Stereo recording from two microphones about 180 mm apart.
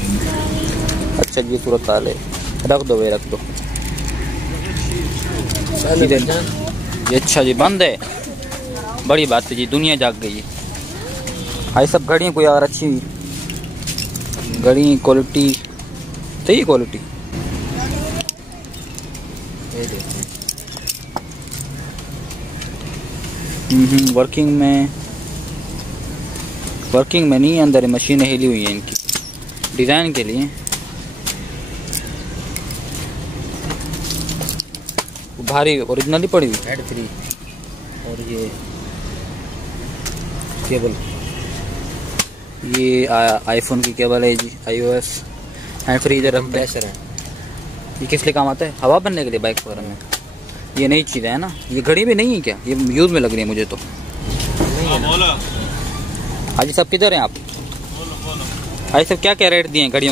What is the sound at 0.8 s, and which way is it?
Music, 15° right (ahead or behind).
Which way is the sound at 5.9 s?
15° right (ahead or behind).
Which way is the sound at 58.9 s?
5° right (ahead or behind).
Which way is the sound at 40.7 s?
45° right (ahead or behind).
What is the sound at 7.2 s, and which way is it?
Speech, centre (ahead or behind).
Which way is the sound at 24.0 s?
10° right (ahead or behind).